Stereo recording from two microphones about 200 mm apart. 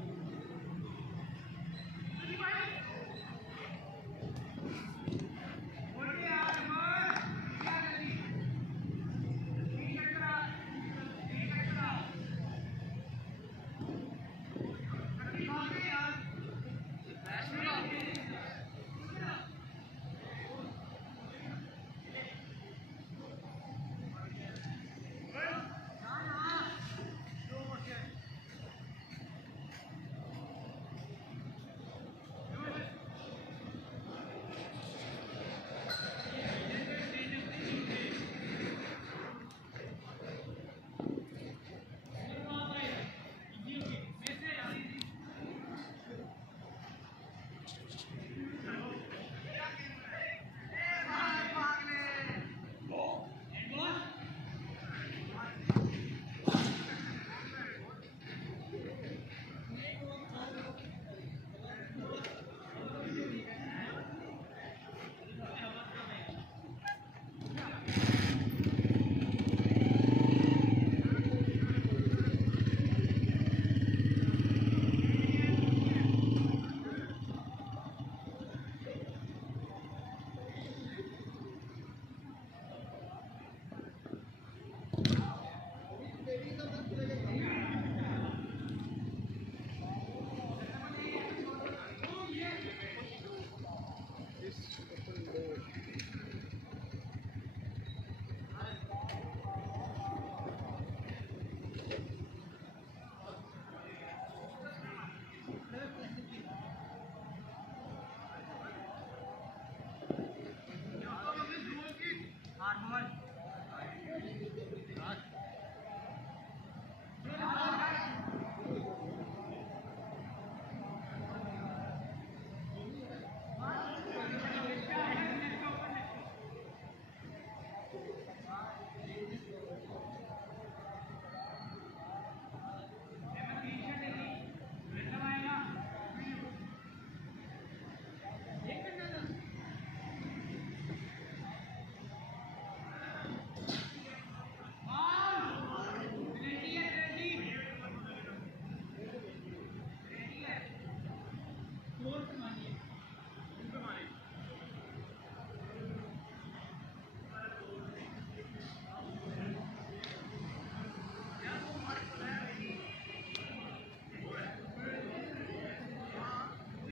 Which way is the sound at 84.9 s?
Centre (ahead or behind).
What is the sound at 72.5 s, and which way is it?
Vehicle, 45° right (ahead or behind).